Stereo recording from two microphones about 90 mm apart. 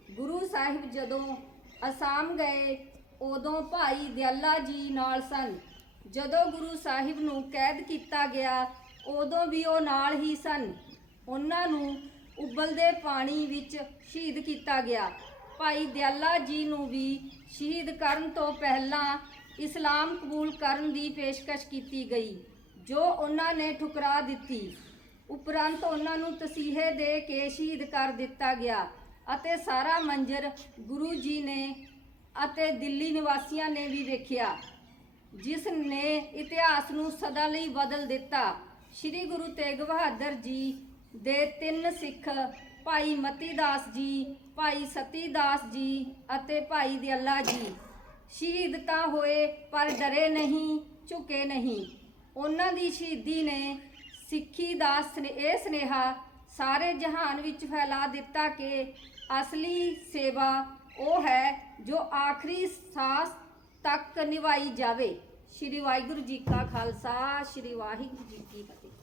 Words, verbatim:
ਗੁਰੂ ਸਾਹਿਬ ਜਦੋਂ ਅਸਾਮ ਗਏ ਉਦੋਂ ਭਾਈ ਦਿਆਲਾ ਜੀ ਨਾਲ ਸਨ। ਜਦੋਂ ਗੁਰੂ ਸਾਹਿਬ ਨੂੰ ਕੈਦ ਕੀਤਾ ਗਿਆ ਉਦੋਂ ਵੀ ਉਹ ਨਾਲ ਹੀ ਸਨ। ਉਹਨਾਂ ਨੂੰ ਉਬਲਦੇ ਪਾਣੀ ਵਿੱਚ ਸ਼ਹੀਦ ਕੀਤਾ ਗਿਆ। ਭਾਈ ਦਿਆਲਾ ਜੀ ਨੂੰ ਵੀ ਸ਼ਹੀਦ ਕਰਨ ਤੋਂ ਪਹਿਲਾਂ ਇਸਲਾਮ ਕਬੂਲ ਕਰਨ ਦੀ ਪੇਸ਼ਕਸ਼ ਕੀਤੀ ਗਈ, ਜੋ ਉਹਨਾਂ ਨੇ ਠੁਕਰਾ ਦਿੱਤੀ। ਉਪਰੰਤ ਉਹਨਾਂ ਨੂੰ ਤਸੀਹੇ ਦੇ ਕੇ ਸ਼ਹੀਦ ਕਰ ਦਿੱਤਾ ਗਿਆ ਅਤੇ ਸਾਰਾ ਮੰਜ਼ਰ ਗੁਰੂ ਜੀ ਨੇ ਅਤੇ ਦਿੱਲੀ ਨਿਵਾਸੀਆਂ ਨੇ ਵੀ ਵੇਖਿਆ, ਜਿਸ ਨੇ ਇਤਿਹਾਸ ਨੂੰ ਸਦਾ ਲਈ ਬਦਲ ਦਿੱਤਾ। ਸ਼੍ਰੀ ਗੁਰੂ ਤੇਗ ਬਹਾਦਰ ਜੀ ਦੇ ਤਿੰਨ ਸਿੱਖ ਭਾਈ ਮਤੀ ਦਾਸ ਜੀ, ਭਾਈ ਸਤੀ ਦਾਸ ਜੀ ਅਤੇ ਭਾਈ ਦਿਆਲਾ ਜੀ ਸ਼ਹੀਦ ਤਾਂ ਹੋਏ ਪਰ ਡਰੇ ਨਹੀਂ, ਝੁਕੇ ਨਹੀਂ। ਉਹਨਾਂ ਦੀ ਸ਼ਹੀਦੀ ਨੇ ਸਿੱਖੀ ਦਾ ਇਹ ਸੁਨੇਹਾ ਸਾਰੇ ਜਹਾਨ ਵਿੱਚ ਫੈਲਾ ਦਿੱਤਾ ਕਿ ਅਸਲੀ ਸੇਵਾ ਉਹ ਹੈ ਜੋ ਆਖਰੀ ਸਾਹ ਤੱਕ ਨਿਭਾਈ ਜਾਵੇ। ਸ਼੍ਰੀ ਵਾਹਿਗੁਰੂ ਜੀ ਕਾ ਖਾਲਸਾ, ਸ਼੍ਰੀ ਵਾਹਿਗੁਰੂ ਜੀ ਕੀ ਫਤਿਹ।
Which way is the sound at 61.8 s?
30° left (ahead or behind).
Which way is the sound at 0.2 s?
35° left (ahead or behind).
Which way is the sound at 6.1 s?
35° left (ahead or behind).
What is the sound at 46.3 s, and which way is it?
Speech, 20° left (ahead or behind).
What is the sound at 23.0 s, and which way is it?
A woman's voice, 25° left (ahead or behind).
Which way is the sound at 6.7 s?
15° left (ahead or behind).